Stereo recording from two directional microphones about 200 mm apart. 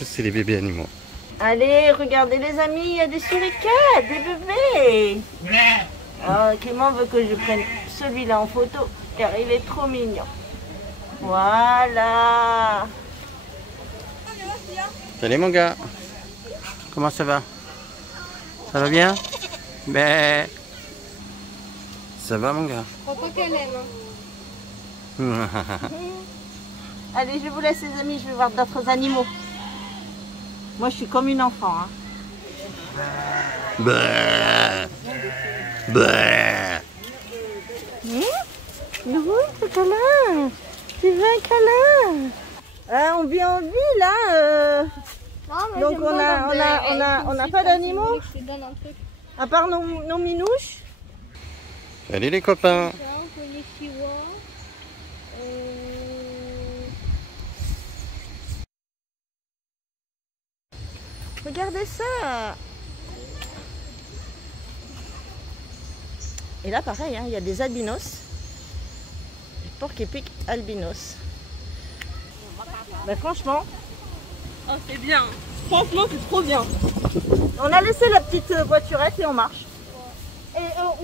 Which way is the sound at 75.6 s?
30° right (ahead or behind).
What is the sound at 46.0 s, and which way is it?
Speech, 10° right (ahead or behind).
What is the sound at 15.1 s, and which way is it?
Speech, centre (ahead or behind).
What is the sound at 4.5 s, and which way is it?
Speech, centre (ahead or behind).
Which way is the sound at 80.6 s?
40° right (ahead or behind).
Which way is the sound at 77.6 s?
10° right (ahead or behind).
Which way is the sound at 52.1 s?
Centre (ahead or behind).